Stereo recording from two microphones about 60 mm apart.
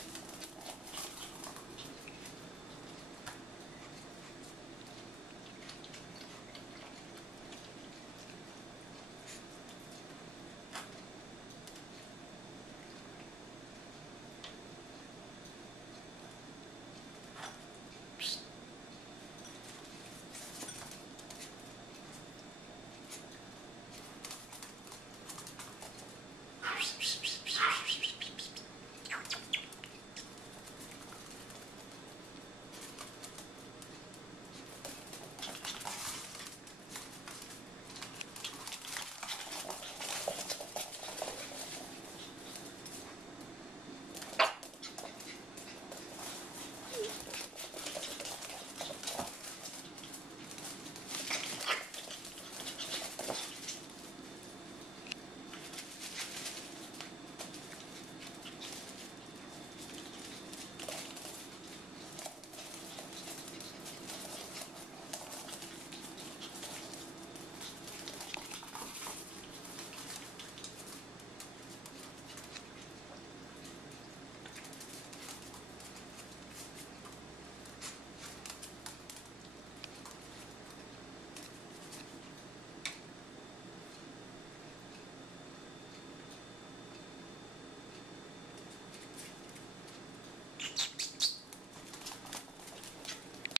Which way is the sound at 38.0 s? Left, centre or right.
Centre.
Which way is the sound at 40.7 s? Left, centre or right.
Centre.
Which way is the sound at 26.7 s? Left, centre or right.
Centre.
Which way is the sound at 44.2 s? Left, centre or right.
Centre.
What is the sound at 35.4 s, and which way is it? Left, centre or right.
Dishes, centre.